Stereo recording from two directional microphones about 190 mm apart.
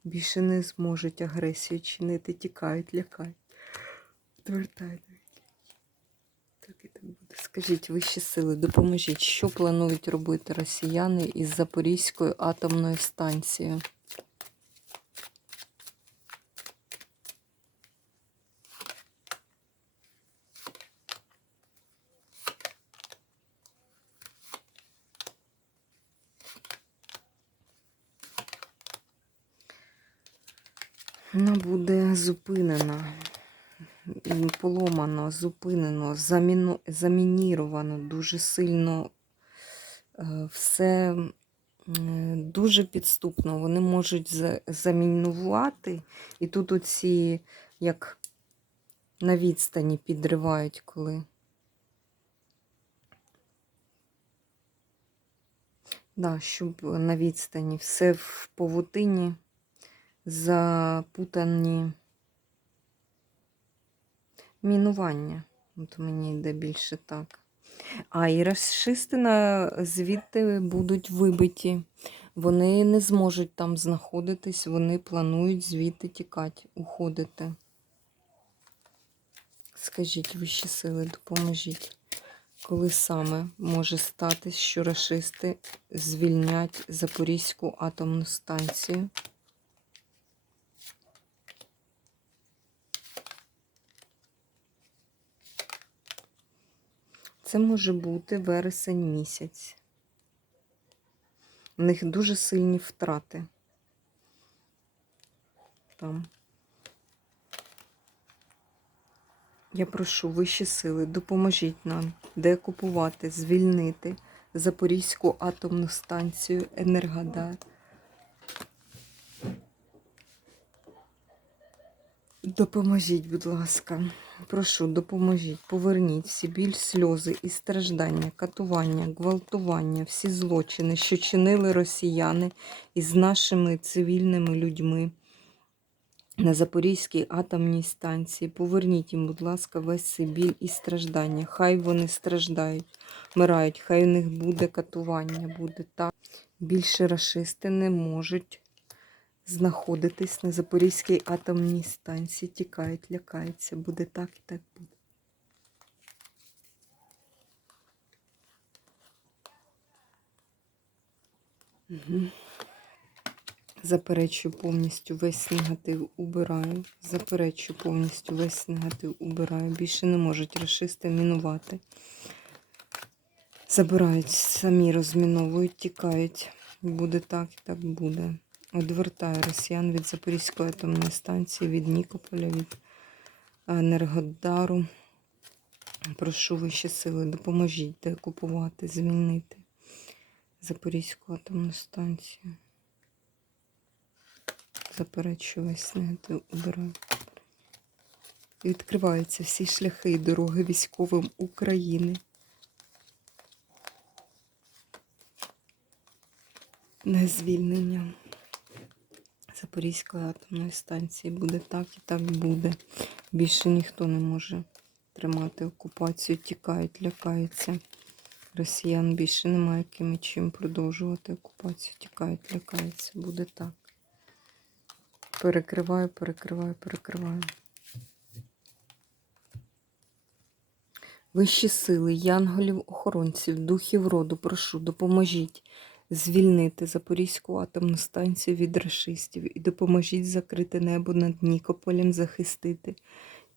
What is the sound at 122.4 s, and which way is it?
Speech, 35° right (ahead or behind).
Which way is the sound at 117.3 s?
25° right (ahead or behind).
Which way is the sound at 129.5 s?
25° right (ahead or behind).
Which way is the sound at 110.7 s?
15° right (ahead or behind).